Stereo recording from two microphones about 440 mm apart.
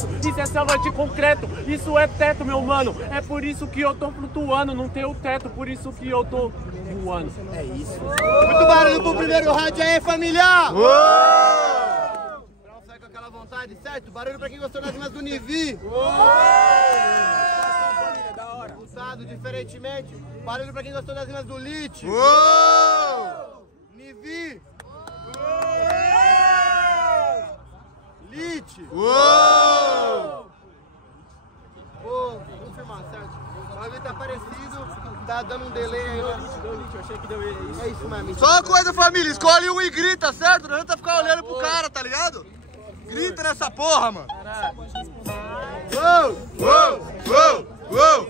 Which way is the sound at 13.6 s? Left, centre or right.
Centre.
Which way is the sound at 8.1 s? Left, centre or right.
Centre.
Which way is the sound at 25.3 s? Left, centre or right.
Centre.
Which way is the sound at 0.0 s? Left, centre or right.
Centre.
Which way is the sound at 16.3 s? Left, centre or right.
Centre.